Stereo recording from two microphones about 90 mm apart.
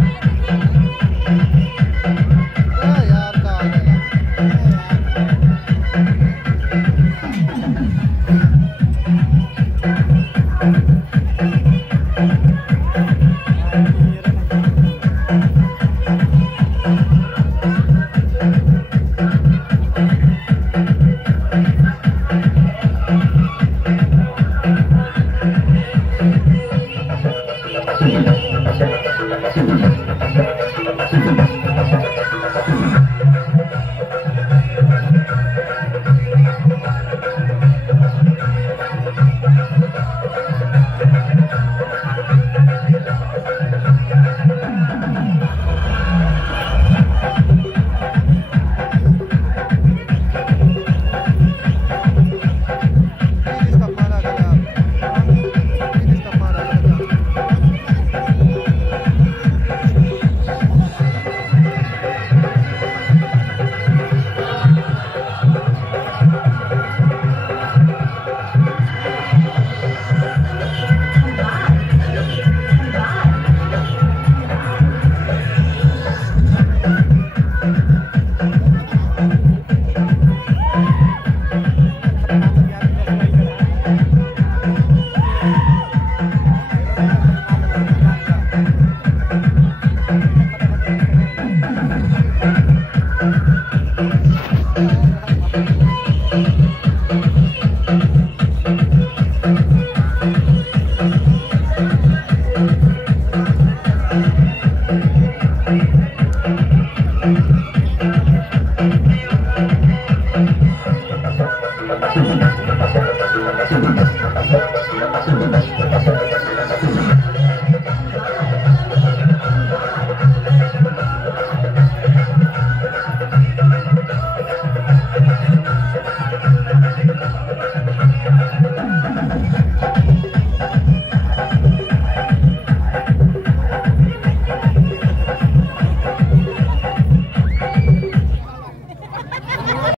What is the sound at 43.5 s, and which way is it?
Music, 20° left (ahead or behind).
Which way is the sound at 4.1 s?
15° left (ahead or behind).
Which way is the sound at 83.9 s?
30° left (ahead or behind).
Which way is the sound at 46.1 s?
20° left (ahead or behind).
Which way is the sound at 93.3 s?
25° left (ahead or behind).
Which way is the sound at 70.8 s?
Centre (ahead or behind).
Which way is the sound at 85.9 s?
35° left (ahead or behind).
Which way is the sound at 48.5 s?
20° left (ahead or behind).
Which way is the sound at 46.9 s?
15° left (ahead or behind).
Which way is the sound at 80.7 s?
20° left (ahead or behind).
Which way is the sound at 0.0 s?
5° left (ahead or behind).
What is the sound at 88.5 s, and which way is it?
Music, 30° left (ahead or behind).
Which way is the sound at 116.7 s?
40° left (ahead or behind).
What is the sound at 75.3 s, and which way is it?
Music, 35° left (ahead or behind).